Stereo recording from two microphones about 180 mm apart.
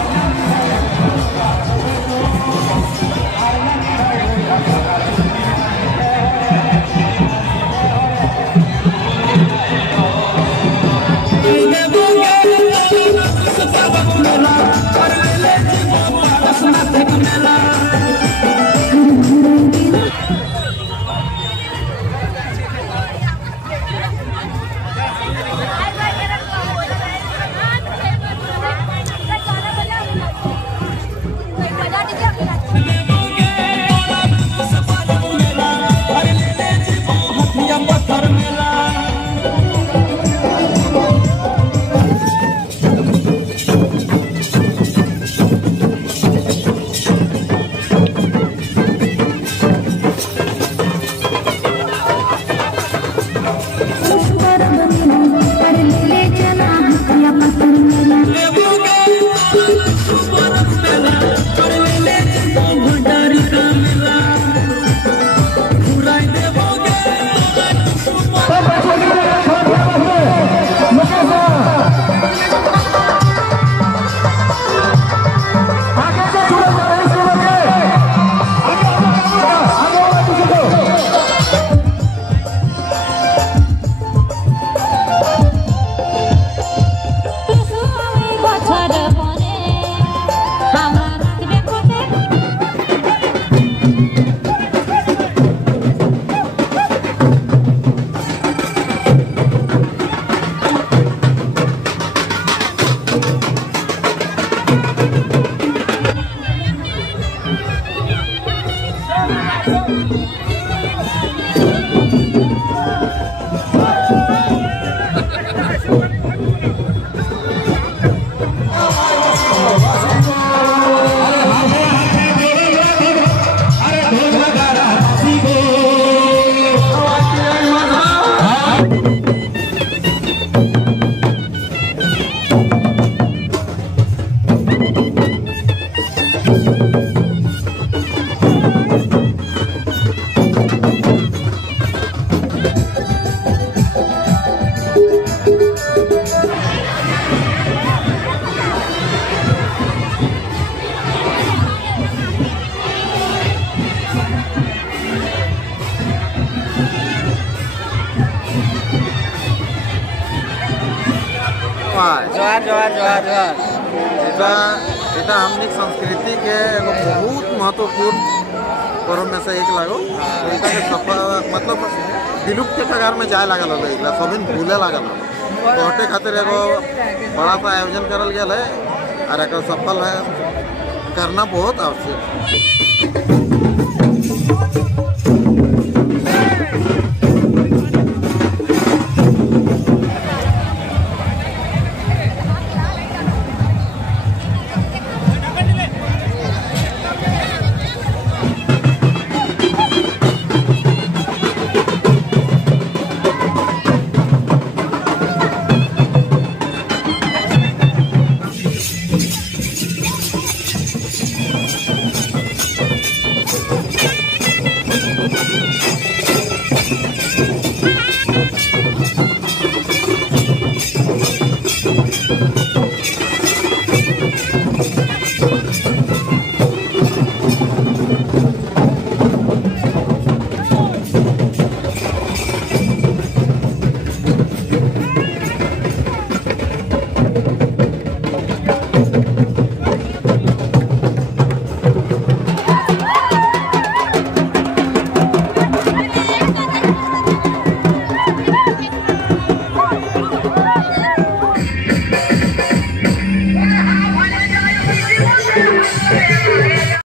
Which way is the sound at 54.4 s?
65° left (ahead or behind).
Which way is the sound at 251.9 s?
55° left (ahead or behind).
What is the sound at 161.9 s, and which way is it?
Music, 10° left (ahead or behind).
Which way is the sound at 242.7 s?
25° right (ahead or behind).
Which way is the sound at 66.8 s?
55° left (ahead or behind).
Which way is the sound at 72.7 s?
Centre (ahead or behind).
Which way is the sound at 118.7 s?
30° left (ahead or behind).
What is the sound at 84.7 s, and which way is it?
Music, 5° left (ahead or behind).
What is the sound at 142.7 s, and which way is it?
Music, 60° right (ahead or behind).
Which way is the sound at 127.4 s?
5° right (ahead or behind).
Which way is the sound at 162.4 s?
10° right (ahead or behind).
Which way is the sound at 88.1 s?
10° right (ahead or behind).